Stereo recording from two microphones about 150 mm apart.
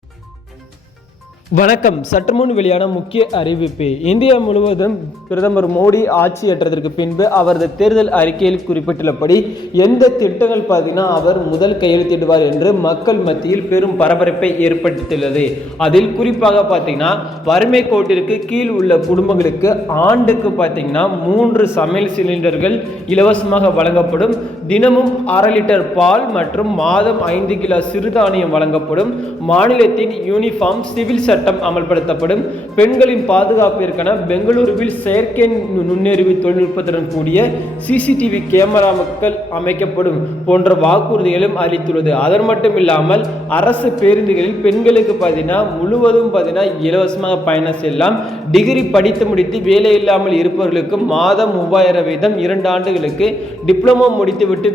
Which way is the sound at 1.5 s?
65° left (ahead or behind).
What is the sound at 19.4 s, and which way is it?
A man's voice, 20° left (ahead or behind).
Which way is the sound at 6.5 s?
30° left (ahead or behind).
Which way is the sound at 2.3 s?
45° left (ahead or behind).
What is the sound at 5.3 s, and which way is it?
Speech, 15° left (ahead or behind).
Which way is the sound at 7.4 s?
Centre (ahead or behind).